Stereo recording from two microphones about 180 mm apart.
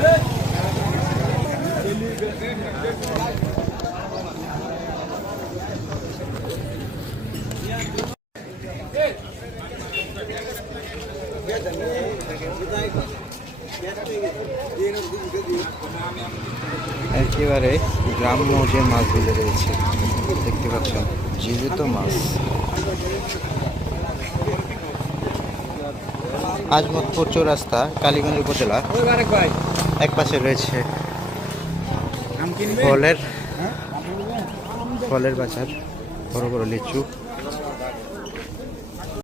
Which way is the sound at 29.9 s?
Centre (ahead or behind).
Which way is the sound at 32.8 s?
5° left (ahead or behind).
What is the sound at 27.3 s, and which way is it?
Speech, 5° right (ahead or behind).